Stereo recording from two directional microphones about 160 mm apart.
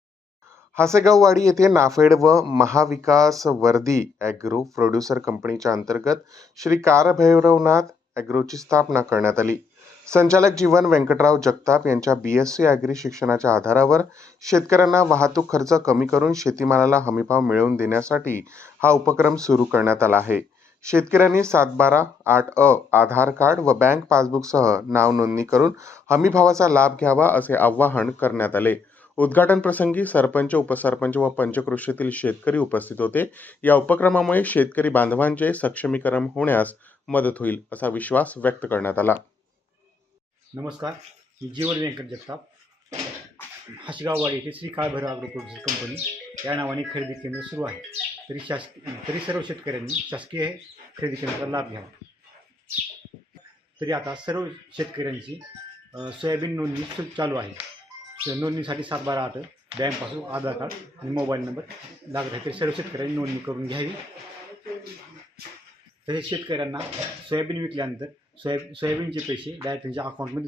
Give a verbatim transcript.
हासेगाववाडी येथे नाफेड व महाविकास वर्दी ॲग्रो प्रोड्युसर कंपनीच्या अंतर्गत श्री कारभैरवनाथ ॲग्रोची स्थापना करण्यात आली। संचालक जीवन व्यंकटराव जगताप यांच्या बी एस सी ॲग्री शिक्षणाच्या आधारावर शेतकऱ्यांना वाहतूक खर्च कमी करून शेतीमालाला हमीभाव मिळवून देण्यासाठी हा उपक्रम सुरू करण्यात आला आहे। शेतकऱ्यांनी सात बारा आठ अ आधार कार्ड व बँक पासबुकसह नाव नोंदणी करून हमीभावाचा लाभ घ्यावा असे आवाहन करण्यात आले। उद्घाटन प्रसंगी सरपंच, उपसरपंच व पंचक्रोशीतील शेतकरी उपस्थित होते। या उपक्रमामुळे शेतकरी बांधवांचे सक्षमीकरण होण्यास मदत होईल असा विश्वास व्यक्त करण्यात आला। नमस्कार, मी जीवन व्यंकट जगताप, हासेगाववाडी येथे श्री कारभैरव ॲग्रो प्रोड्युसर कंपनी या नावाने खरेदी केंद्र सुरू आहे। तरी शास तरी सर्व शेतकऱ्यांनी शासकीय खरेदी केंद्राचा लाभ घ्यावा। तरी आता सर्व शेतकऱ्यांची सोयाबीन नोंदणी चालू आहे। नोंदणीसाठी सात बारा आठ बँक पासबुक, आधार कार्ड आणि मोबाईल नंबर लागत आहे। तरी सर्व शेतकऱ्यांनी नोंदणी करून घ्यावी। तसेच शेतकऱ्यांना सोयाबीन विकल्यानंतर सोया सोयाबीनचे पैसे डायरेक्ट त्यांच्या अकाउंटमध्ये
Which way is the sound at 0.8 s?
15° right (ahead or behind).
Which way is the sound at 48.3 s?
15° right (ahead or behind).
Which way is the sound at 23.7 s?
15° right (ahead or behind).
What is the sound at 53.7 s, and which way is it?
Speech, 25° right (ahead or behind).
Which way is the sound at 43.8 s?
30° right (ahead or behind).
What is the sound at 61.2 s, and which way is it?
Speech, 20° right (ahead or behind).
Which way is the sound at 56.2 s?
25° right (ahead or behind).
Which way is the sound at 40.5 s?
15° right (ahead or behind).